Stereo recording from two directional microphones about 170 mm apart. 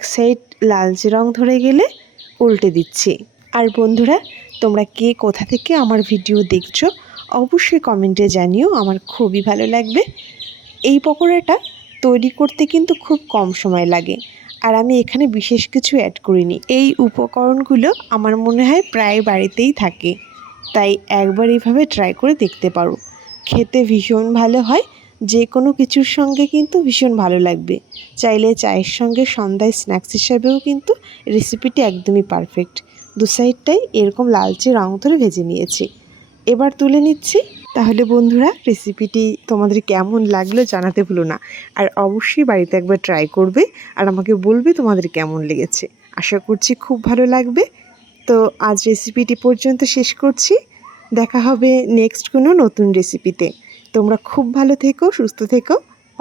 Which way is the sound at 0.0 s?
40° right (ahead or behind).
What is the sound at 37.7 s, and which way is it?
A woman's voice, 45° right (ahead or behind).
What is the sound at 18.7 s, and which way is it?
A woman's voice, 50° right (ahead or behind).